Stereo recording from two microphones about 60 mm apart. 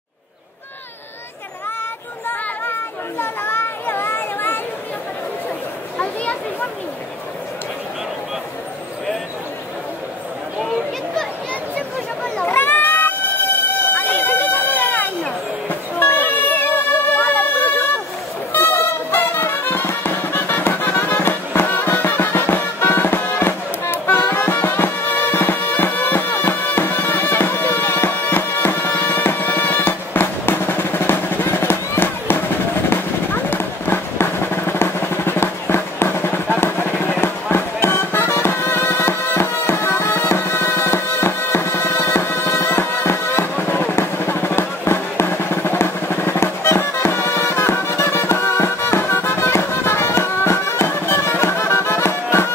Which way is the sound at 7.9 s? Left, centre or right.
Centre.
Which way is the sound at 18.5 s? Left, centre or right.
Left.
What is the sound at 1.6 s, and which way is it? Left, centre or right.
Chatter, left.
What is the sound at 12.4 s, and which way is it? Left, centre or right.
Insect, left.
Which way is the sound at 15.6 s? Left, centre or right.
Left.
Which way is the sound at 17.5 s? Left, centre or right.
Left.